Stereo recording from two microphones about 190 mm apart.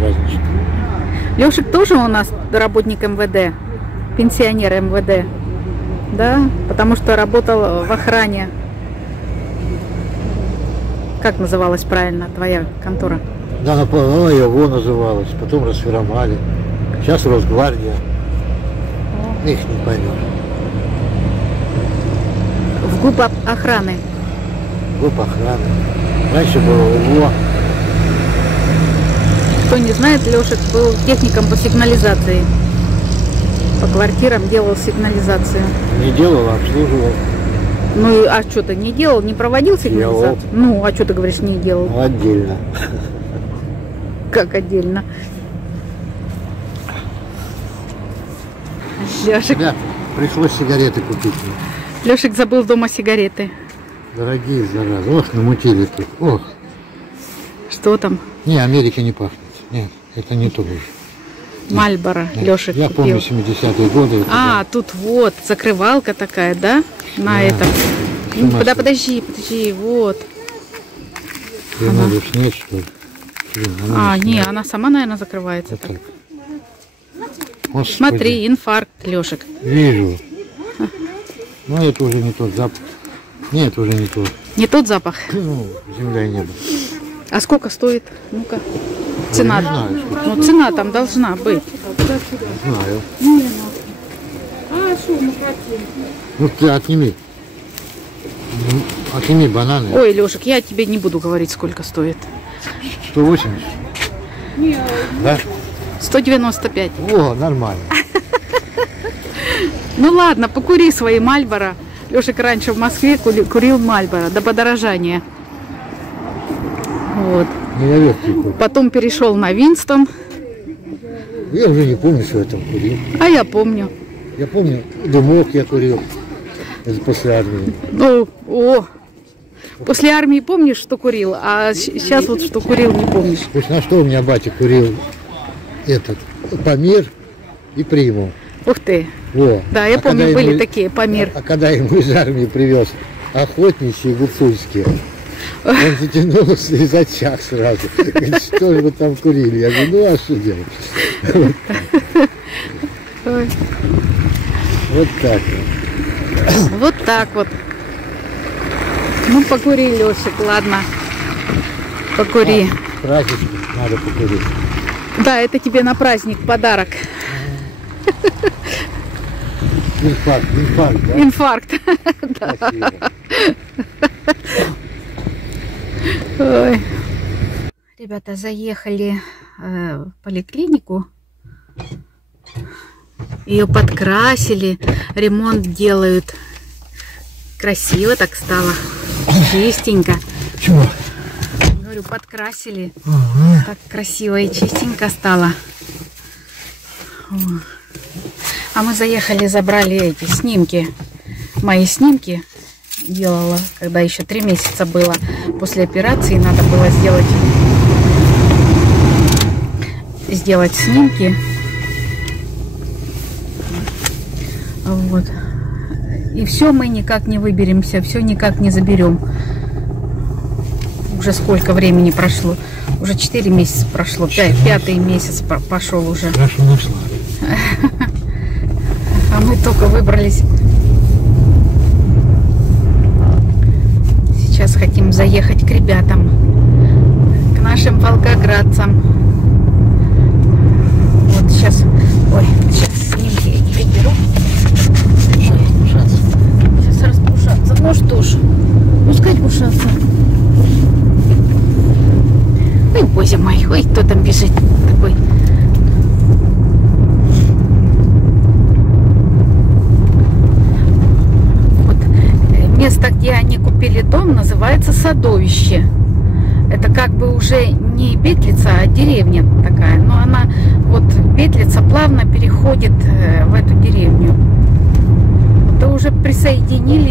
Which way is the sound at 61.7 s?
5° right (ahead or behind).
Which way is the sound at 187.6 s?
5° left (ahead or behind).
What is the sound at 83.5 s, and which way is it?
Speech, 25° right (ahead or behind).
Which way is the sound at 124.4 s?
60° left (ahead or behind).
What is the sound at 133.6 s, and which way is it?
Speech, 50° left (ahead or behind).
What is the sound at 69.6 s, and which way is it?
Speech, centre (ahead or behind).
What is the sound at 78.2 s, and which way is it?
Speech, centre (ahead or behind).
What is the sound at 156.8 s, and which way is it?
Speech, 5° right (ahead or behind).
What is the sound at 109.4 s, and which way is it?
Speech, 5° right (ahead or behind).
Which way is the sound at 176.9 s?
65° right (ahead or behind).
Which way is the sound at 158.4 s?
65° left (ahead or behind).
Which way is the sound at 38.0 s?
10° left (ahead or behind).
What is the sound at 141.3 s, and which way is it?
Speech, 60° left (ahead or behind).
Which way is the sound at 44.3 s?
15° left (ahead or behind).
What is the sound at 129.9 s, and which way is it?
Speech, 5° right (ahead or behind).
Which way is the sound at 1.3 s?
10° left (ahead or behind).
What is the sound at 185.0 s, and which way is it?
Speech, centre (ahead or behind).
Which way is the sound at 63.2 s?
30° right (ahead or behind).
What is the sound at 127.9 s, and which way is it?
Speech, 5° right (ahead or behind).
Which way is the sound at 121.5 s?
60° left (ahead or behind).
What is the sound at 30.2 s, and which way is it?
Speech, 60° right (ahead or behind).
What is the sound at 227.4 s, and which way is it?
Speech, centre (ahead or behind).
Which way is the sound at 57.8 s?
10° right (ahead or behind).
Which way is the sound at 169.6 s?
35° right (ahead or behind).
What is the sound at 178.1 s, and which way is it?
Speech, 5° left (ahead or behind).